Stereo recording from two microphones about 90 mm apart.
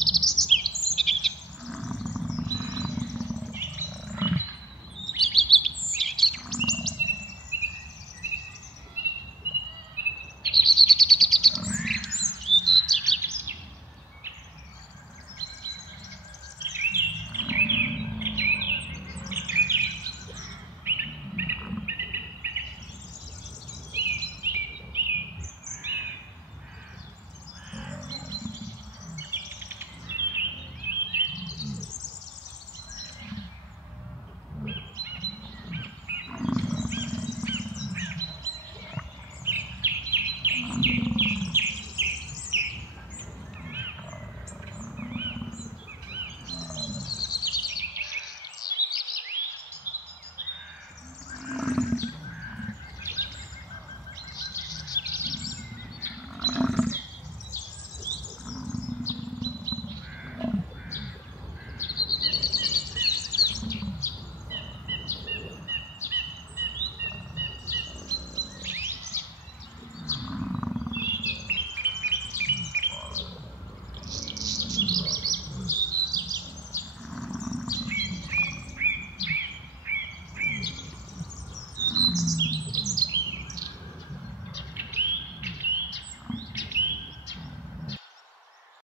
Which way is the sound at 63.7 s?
35° left (ahead or behind).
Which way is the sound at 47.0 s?
45° left (ahead or behind).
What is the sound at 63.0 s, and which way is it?
Chirp, 45° left (ahead or behind).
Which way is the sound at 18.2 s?
25° right (ahead or behind).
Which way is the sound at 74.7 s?
45° right (ahead or behind).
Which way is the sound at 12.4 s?
5° left (ahead or behind).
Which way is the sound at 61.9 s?
45° left (ahead or behind).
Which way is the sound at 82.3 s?
45° right (ahead or behind).